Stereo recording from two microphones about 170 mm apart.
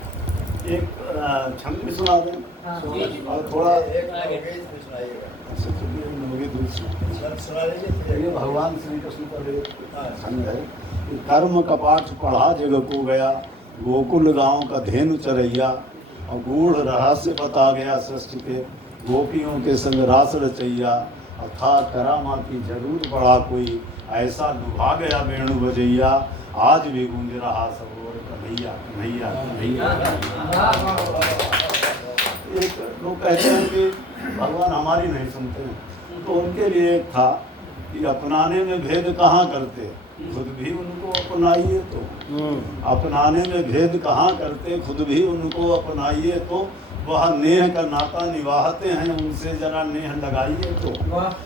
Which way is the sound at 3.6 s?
5° right (ahead or behind).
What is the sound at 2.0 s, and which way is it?
A man's voice, 35° right (ahead or behind).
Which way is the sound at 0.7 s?
10° right (ahead or behind).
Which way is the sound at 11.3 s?
35° right (ahead or behind).